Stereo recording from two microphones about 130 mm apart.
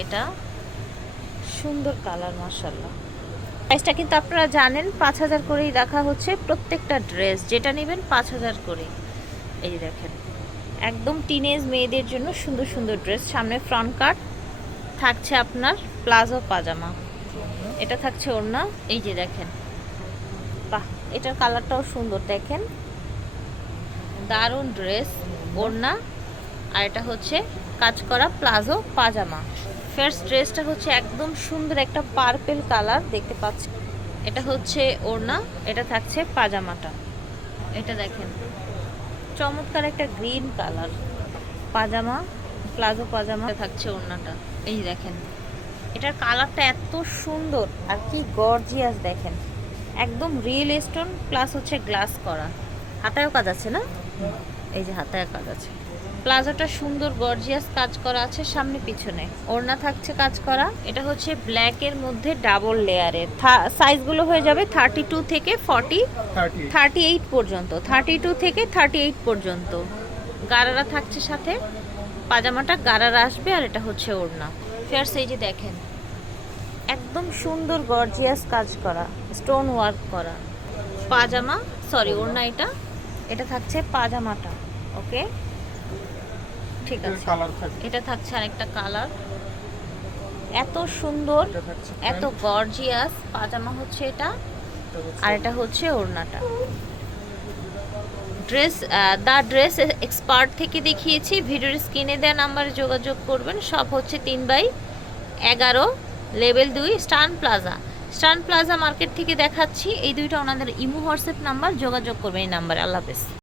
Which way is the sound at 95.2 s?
15° right (ahead or behind).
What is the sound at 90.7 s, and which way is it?
A woman's voice, 15° right (ahead or behind).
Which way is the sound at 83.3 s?
20° right (ahead or behind).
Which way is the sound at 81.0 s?
Centre (ahead or behind).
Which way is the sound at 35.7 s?
10° right (ahead or behind).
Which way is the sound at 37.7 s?
5° right (ahead or behind).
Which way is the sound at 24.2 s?
Centre (ahead or behind).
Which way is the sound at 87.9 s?
Centre (ahead or behind).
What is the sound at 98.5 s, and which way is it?
A woman's voice, centre (ahead or behind).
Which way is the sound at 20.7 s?
15° right (ahead or behind).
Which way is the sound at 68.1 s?
10° right (ahead or behind).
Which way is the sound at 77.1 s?
15° right (ahead or behind).